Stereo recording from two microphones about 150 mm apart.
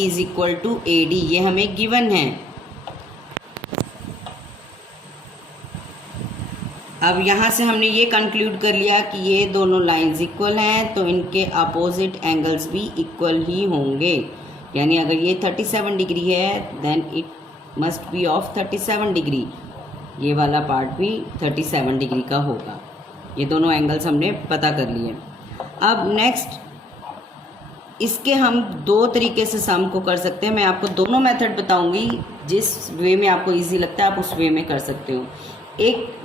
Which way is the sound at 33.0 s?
40° right (ahead or behind).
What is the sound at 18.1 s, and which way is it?
A woman's voice, 60° right (ahead or behind).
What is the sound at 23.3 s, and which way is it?
A woman's voice, 50° right (ahead or behind).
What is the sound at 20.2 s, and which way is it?
A woman's voice, 55° right (ahead or behind).